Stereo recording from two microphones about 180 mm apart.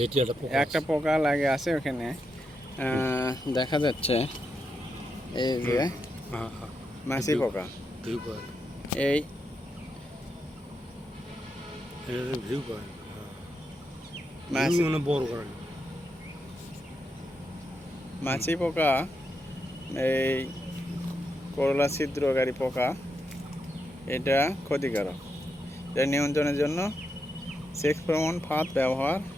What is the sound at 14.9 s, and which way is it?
A man's voice, 5° right (ahead or behind).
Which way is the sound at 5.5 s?
10° left (ahead or behind).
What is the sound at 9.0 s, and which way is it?
Speech, 5° left (ahead or behind).